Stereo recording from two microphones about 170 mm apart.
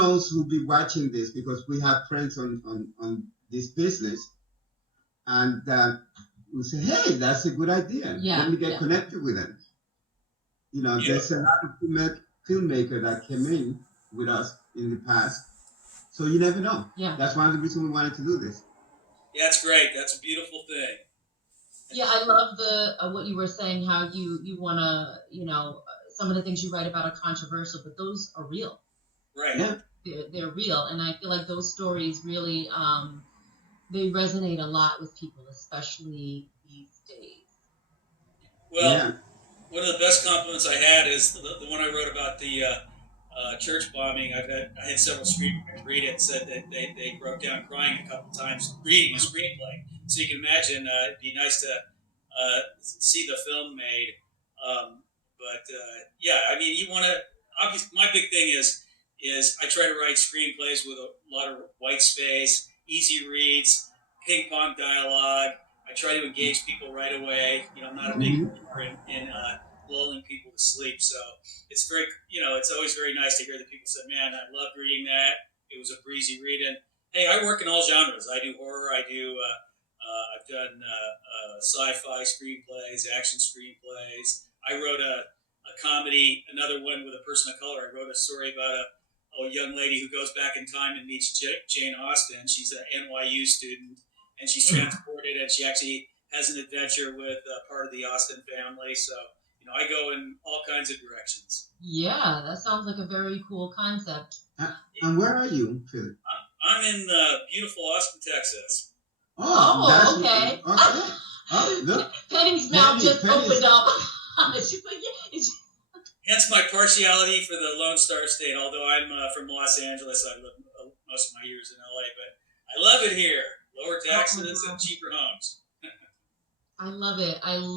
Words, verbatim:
those who'll be watching this, because we have friends on, on, on this business, and uh, we say, hey, that's a good idea. Yeah, Let me get yeah. connected with them. You know, yeah. there's a lot of filmmaker that came in with us in the past. So you never know. Yeah. That's one of the reasons we wanted to do this. Yeah, that's great. That's a beautiful thing. Yeah, I love the uh, what you were saying, how you, you want to, you know, some of the things you write about are controversial, but those are real. Right. Yeah. They're, they're real. And I feel like those stories really, um, they resonate a lot with people, especially these days. Well, yeah. one of the best compliments I had is the, the one I wrote about the uh, uh, church bombing. I've had, I had several screenwriters read it and said that they, they broke down crying a couple times reading a screenplay. So you can imagine uh, it'd be nice to uh, see the film made. Um, but uh, yeah, I mean, you want to, obviously, my big thing is, is I try to write screenplays with a lot of white space, easy reads, ping pong dialogue. I try to engage people right away. You know, I'm not a big believer in, in uh, lulling people to sleep. So it's very, you know, it's always very nice to hear that people said, man, I loved reading that. It was a breezy read. And hey, I work in all genres. I do horror. I do, uh, uh, I've done uh, uh, sci-fi screenplays, action screenplays. I wrote a, a comedy, another one with a person of color. I wrote a story about a, a young lady who goes back in time and meets J- Jane Austen. She's an N Y U student, and she's transported, and she actually has an adventure with uh, part of the Austen family. So, you know, I go in all kinds of directions. Yeah, that sounds like a very cool concept. Uh, and where are you, Philip? I'm in uh, beautiful Austin, Texas. Oh, oh okay. Okay. Oh, look. Penny's mouth Penny, just Penny's... opened up. She's like, yeah. Hence my partiality for the Lone Star State. Although I'm uh, from Los Angeles, I lived uh, most of my years in L A, but I love it here. Lower taxes oh, and cheaper homes. I love it. I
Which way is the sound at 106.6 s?
30° right (ahead or behind).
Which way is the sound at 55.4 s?
30° right (ahead or behind).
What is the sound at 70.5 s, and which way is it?
A man's voice, 30° right (ahead or behind).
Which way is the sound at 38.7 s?
30° right (ahead or behind).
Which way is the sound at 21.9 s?
30° right (ahead or behind).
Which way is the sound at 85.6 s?
30° right (ahead or behind).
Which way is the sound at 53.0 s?
30° right (ahead or behind).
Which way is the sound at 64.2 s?
30° right (ahead or behind).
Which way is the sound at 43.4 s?
30° right (ahead or behind).